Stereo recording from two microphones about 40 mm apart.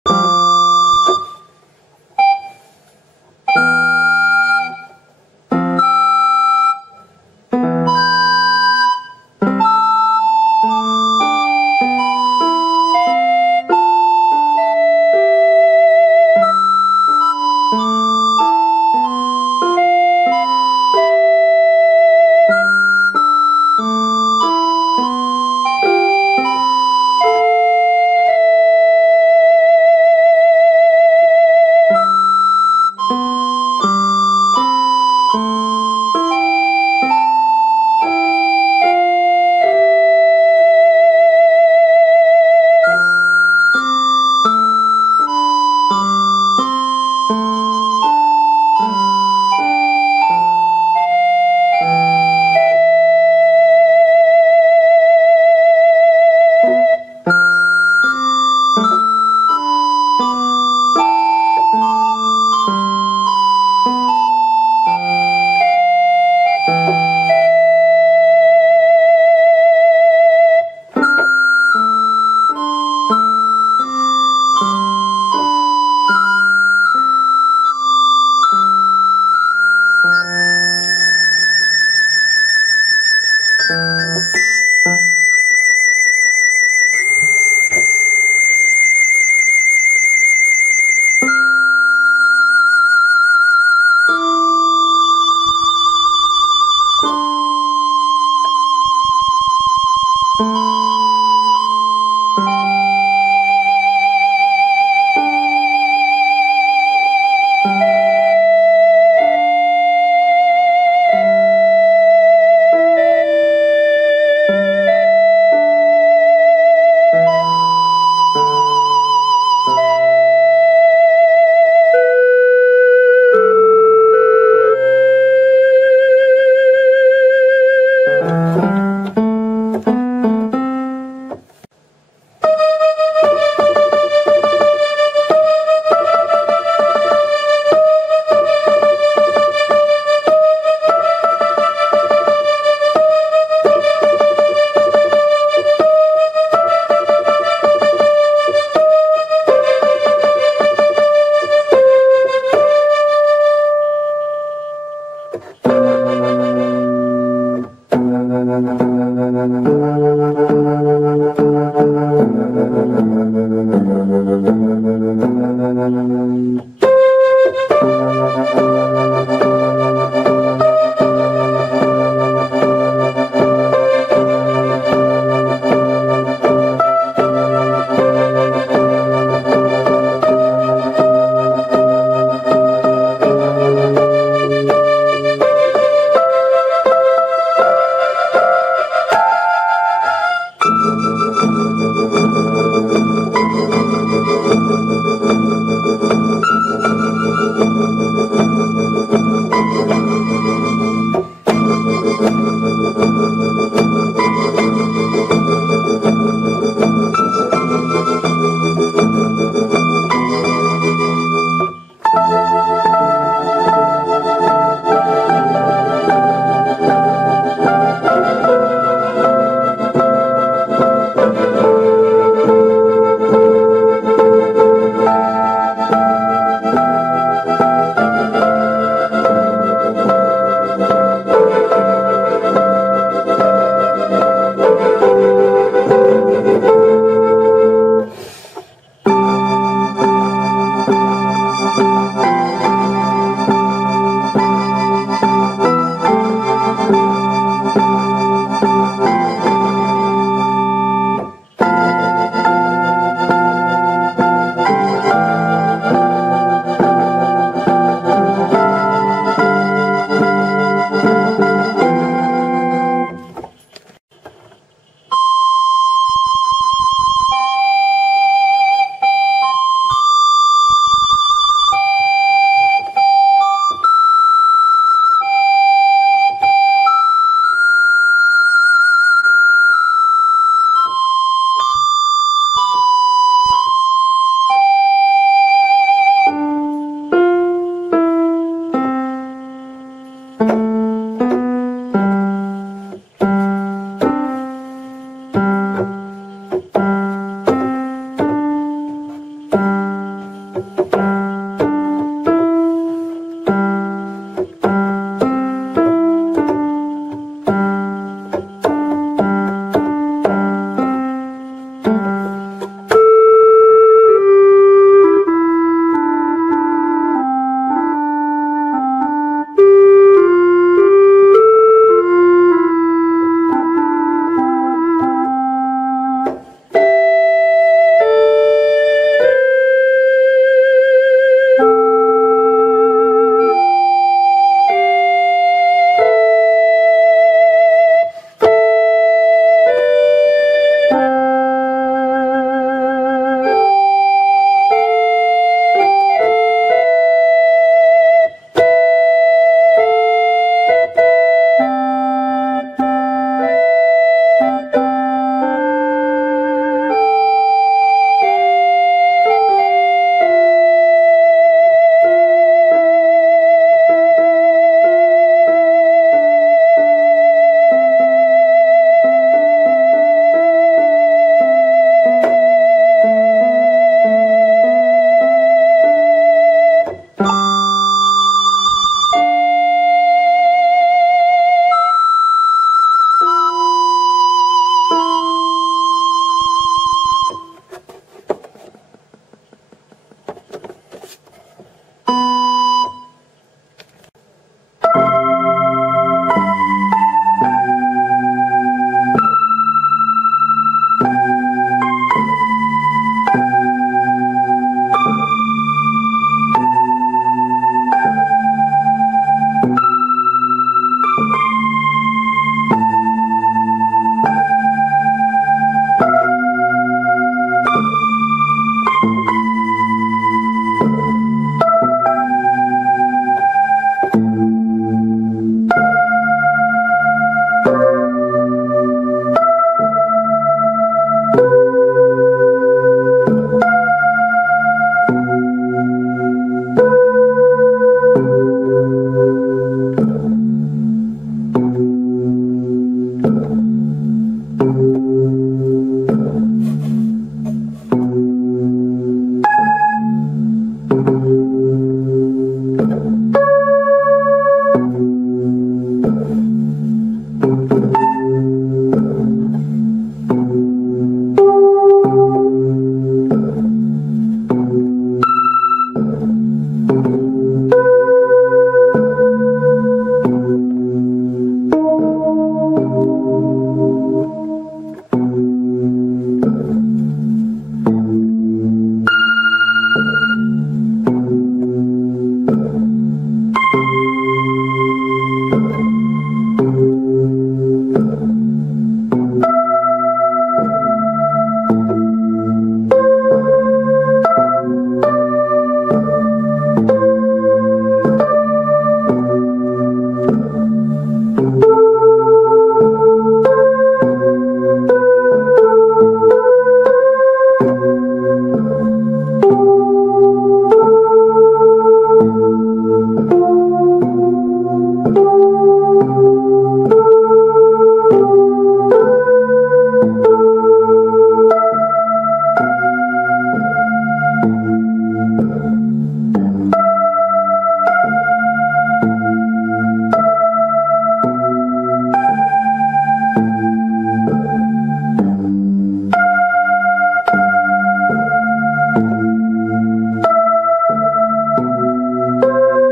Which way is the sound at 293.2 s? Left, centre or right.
Centre.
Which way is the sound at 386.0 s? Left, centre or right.
Centre.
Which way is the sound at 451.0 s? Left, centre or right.
Centre.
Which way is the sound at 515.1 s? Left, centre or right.
Centre.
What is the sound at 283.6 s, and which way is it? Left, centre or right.
Siren, right.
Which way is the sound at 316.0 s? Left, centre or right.
Centre.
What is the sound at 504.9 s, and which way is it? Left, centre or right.
Music, centre.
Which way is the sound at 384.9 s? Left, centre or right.
Centre.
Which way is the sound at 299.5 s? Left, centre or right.
Centre.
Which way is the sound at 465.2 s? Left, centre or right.
Centre.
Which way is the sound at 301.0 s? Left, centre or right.
Centre.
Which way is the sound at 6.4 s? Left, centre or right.
Centre.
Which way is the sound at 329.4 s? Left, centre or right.
Centre.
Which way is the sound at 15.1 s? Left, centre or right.
Centre.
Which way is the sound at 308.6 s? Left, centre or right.
Centre.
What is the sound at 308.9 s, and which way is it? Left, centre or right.
Keyboard, centre.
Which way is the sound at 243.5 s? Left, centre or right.
Centre.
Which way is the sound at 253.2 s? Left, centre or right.
Left.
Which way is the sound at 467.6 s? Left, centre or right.
Centre.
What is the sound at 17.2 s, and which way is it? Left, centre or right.
Music, centre.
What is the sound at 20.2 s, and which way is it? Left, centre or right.
Music, centre.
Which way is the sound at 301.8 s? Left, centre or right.
Centre.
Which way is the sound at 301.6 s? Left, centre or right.
Centre.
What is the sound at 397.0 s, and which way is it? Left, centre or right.
Music, left.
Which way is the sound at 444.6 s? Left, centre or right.
Centre.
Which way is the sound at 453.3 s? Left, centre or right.
Centre.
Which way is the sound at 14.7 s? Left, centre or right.
Centre.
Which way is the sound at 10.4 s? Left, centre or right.
Left.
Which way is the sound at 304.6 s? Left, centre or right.
Centre.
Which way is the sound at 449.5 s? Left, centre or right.
Centre.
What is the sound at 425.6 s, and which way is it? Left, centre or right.
Music, centre.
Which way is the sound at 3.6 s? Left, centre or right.
Centre.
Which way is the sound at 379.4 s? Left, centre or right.
Centre.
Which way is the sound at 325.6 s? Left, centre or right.
Centre.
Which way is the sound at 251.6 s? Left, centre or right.
Centre.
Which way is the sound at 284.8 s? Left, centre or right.
Left.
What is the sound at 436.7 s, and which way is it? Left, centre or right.
Music, centre.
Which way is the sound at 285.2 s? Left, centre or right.
Centre.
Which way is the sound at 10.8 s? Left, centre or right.
Centre.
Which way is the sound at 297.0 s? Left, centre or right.
Centre.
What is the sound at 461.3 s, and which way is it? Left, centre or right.
Music, centre.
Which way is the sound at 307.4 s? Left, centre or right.
Centre.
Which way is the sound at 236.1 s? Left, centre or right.
Centre.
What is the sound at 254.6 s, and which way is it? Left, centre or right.
Music, centre.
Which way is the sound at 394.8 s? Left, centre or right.
Centre.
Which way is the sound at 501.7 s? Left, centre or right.
Centre.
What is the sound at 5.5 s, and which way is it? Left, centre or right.
Music, centre.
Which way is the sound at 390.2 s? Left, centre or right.
Centre.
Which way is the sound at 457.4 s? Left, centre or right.
Centre.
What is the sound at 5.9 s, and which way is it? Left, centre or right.
Music, centre.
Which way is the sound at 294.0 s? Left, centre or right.
Centre.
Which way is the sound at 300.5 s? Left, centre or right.
Centre.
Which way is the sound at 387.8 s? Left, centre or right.
Centre.